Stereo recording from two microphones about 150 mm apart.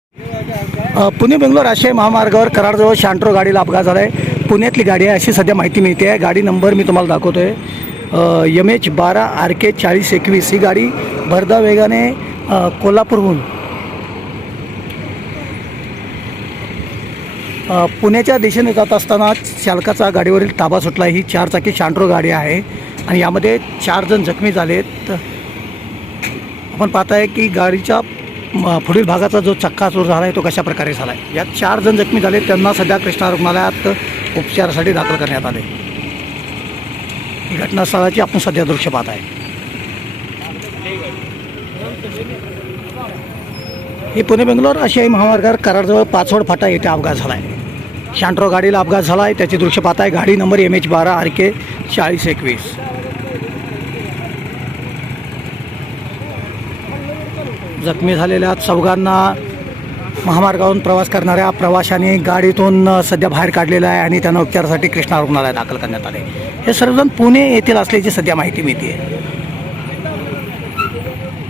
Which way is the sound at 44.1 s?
Centre (ahead or behind).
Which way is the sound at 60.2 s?
20° right (ahead or behind).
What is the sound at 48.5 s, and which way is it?
A man's voice, centre (ahead or behind).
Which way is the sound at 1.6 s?
30° right (ahead or behind).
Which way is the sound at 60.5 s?
35° right (ahead or behind).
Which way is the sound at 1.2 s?
40° right (ahead or behind).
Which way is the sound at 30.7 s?
5° left (ahead or behind).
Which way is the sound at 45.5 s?
10° left (ahead or behind).